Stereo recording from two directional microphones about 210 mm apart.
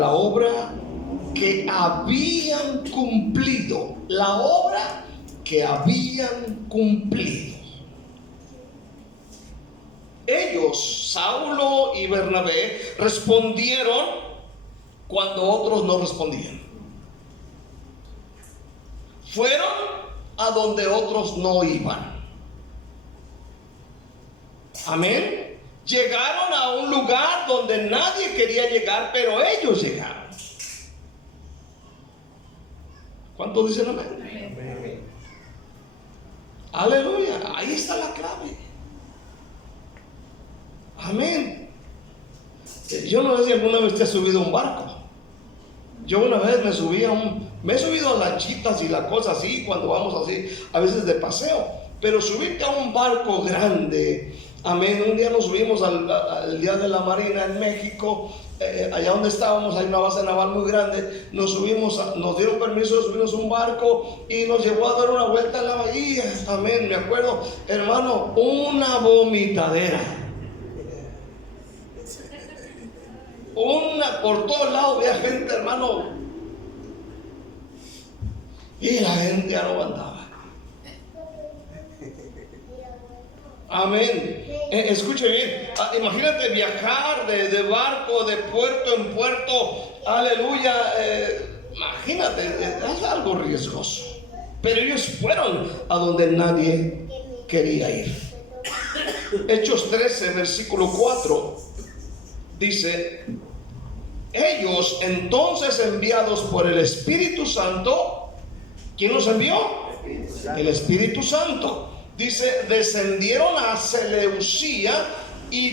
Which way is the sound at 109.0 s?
25° left (ahead or behind).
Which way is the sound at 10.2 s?
25° left (ahead or behind).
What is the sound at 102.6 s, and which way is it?
A man's voice, 25° left (ahead or behind).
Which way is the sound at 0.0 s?
25° left (ahead or behind).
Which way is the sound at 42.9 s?
25° left (ahead or behind).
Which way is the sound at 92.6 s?
25° left (ahead or behind).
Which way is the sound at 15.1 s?
25° left (ahead or behind).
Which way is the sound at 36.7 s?
25° left (ahead or behind).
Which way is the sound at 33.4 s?
25° left (ahead or behind).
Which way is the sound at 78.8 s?
25° left (ahead or behind).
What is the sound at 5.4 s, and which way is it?
A man's voice, 25° left (ahead or behind).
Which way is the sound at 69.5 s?
25° left (ahead or behind).